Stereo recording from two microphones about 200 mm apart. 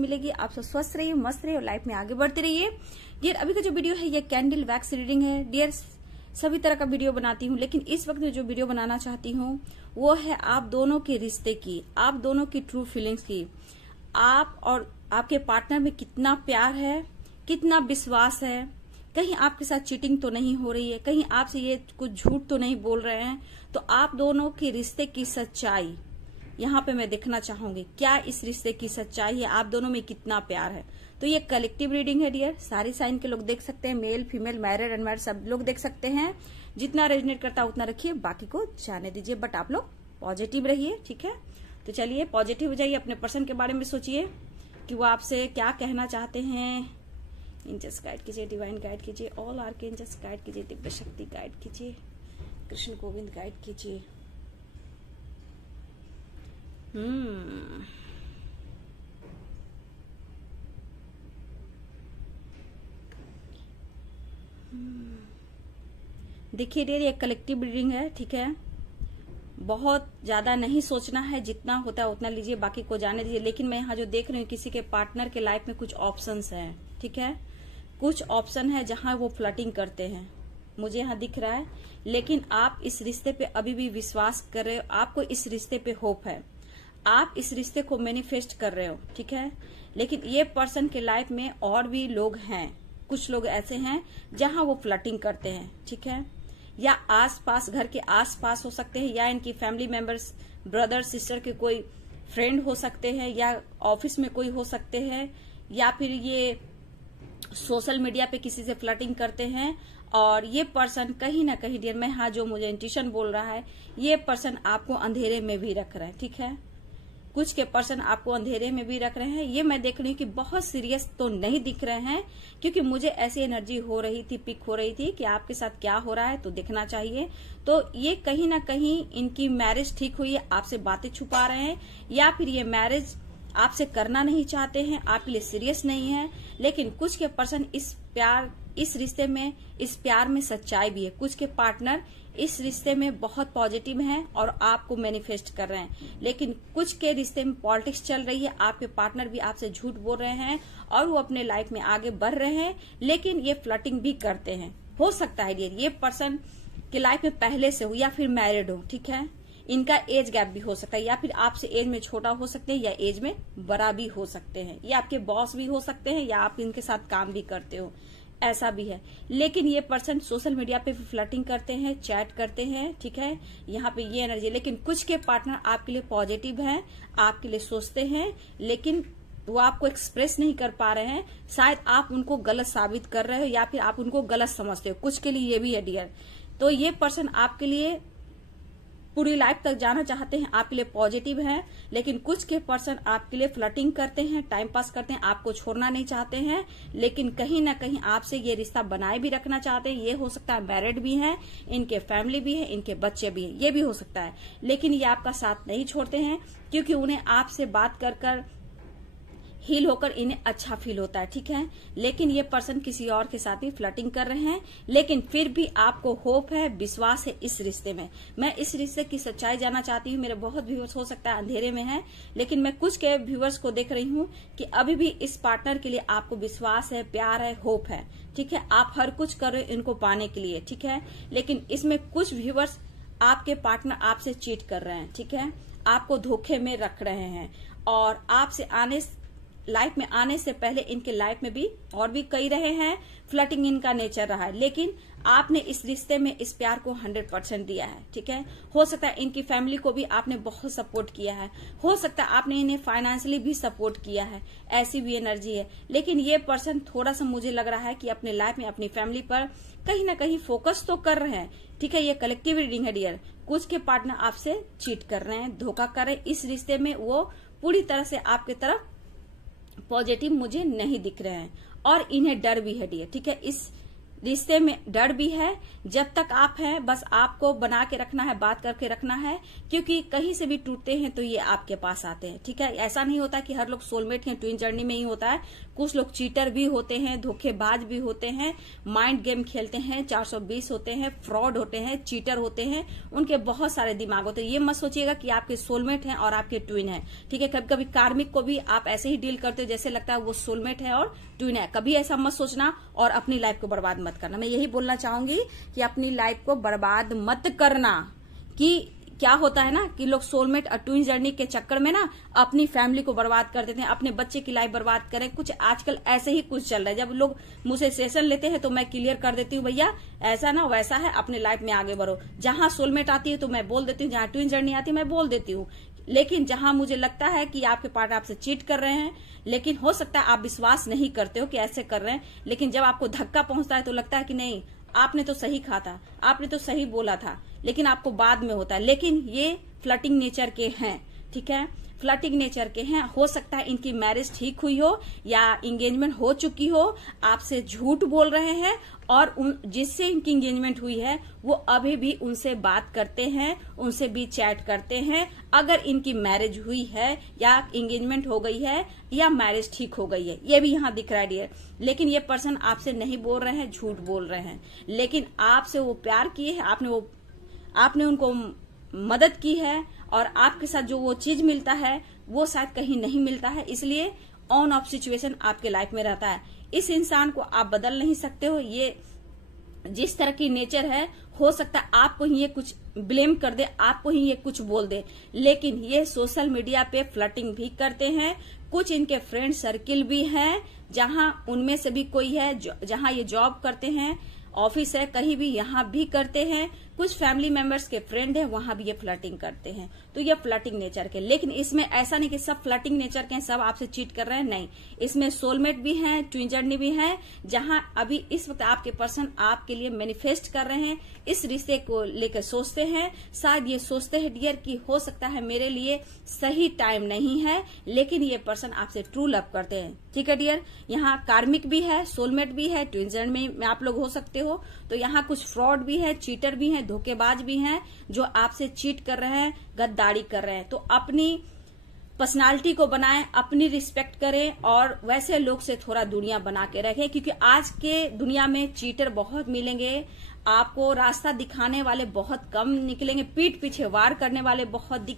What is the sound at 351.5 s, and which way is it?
A woman's voice, 30° right (ahead or behind).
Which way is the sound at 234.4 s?
30° right (ahead or behind).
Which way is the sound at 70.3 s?
30° right (ahead or behind).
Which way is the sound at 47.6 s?
30° right (ahead or behind).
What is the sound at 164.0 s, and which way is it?
A woman's voice, 30° right (ahead or behind).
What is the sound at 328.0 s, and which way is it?
A woman's voice, 30° right (ahead or behind).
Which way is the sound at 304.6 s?
20° right (ahead or behind).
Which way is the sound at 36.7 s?
30° right (ahead or behind).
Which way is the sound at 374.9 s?
30° right (ahead or behind).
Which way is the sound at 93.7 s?
30° right (ahead or behind).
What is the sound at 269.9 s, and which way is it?
A woman's voice, 30° right (ahead or behind).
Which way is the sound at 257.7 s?
30° right (ahead or behind).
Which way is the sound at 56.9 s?
30° right (ahead or behind).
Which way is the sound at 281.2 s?
30° right (ahead or behind).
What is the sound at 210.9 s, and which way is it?
A woman's voice, 30° right (ahead or behind).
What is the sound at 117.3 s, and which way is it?
A woman's voice, 30° right (ahead or behind).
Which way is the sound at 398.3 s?
30° right (ahead or behind).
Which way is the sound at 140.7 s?
30° right (ahead or behind).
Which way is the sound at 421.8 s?
25° right (ahead or behind).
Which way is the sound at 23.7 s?
30° right (ahead or behind).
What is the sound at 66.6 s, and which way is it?
Speech, 30° right (ahead or behind).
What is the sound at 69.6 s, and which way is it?
Speech, 30° right (ahead or behind).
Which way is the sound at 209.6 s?
30° right (ahead or behind).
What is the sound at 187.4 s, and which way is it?
Speech, 25° right (ahead or behind).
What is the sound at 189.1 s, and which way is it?
A woman's voice, 25° right (ahead or behind).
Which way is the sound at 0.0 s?
25° right (ahead or behind).